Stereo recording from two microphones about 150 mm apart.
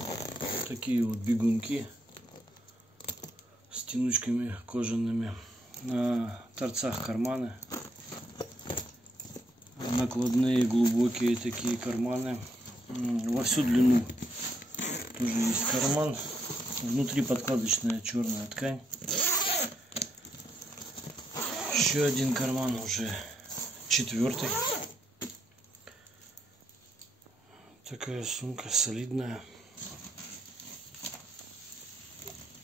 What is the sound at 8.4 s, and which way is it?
Patter, 30° left (ahead or behind).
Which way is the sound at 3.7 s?
5° right (ahead or behind).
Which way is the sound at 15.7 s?
5° right (ahead or behind).